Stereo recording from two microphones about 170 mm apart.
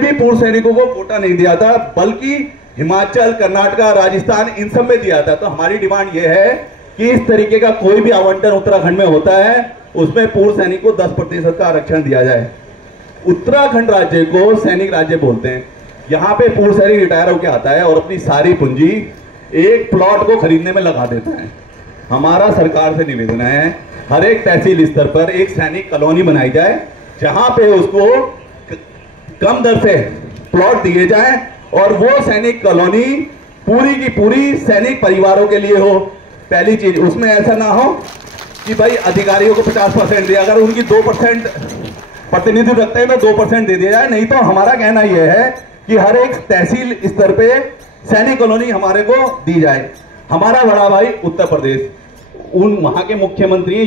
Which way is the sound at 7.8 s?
50° left (ahead or behind).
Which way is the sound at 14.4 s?
50° left (ahead or behind).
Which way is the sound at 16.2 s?
50° left (ahead or behind).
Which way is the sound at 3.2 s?
50° left (ahead or behind).